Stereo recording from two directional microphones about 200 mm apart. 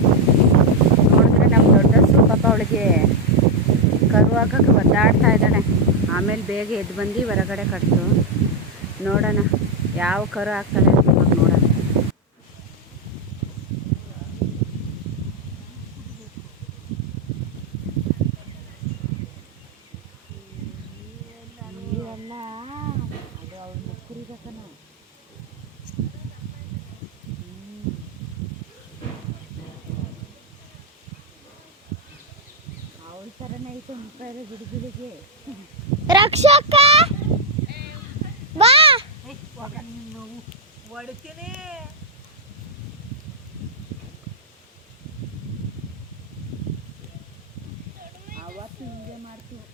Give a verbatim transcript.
ನೋಡಿದ್ರೆ ನಮ್ಮ ದೊಡ್ಡ ಹಸು ಪಾಪ ಅವಳಿಗೆ ಕರು ಹಾಕಕ್ಕೆ ಒದ್ದಾಡ್ತಾ ಇದ್ದಾಳೆ. ಆಮೇಲೆ ಬೇಗ ಎದ್ದು ಬಂದು ಹೊರಗಡೆ ಕಟ್ತು. ನೋಡೋಣ ಯಾವ ಕರು ಹಾಕ್ತಾಳೆ ಅಂತ ನೋಡೋಣ. ರಕ್ಷಕ ಬಾ ಹೊಡಿತೀನಿ. ಅವತ್ತು ಹಿಂಗೆ ಮಾಡ್ತೀವಿ.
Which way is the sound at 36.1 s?
25° right (ahead or behind).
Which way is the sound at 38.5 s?
30° right (ahead or behind).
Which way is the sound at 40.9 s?
5° right (ahead or behind).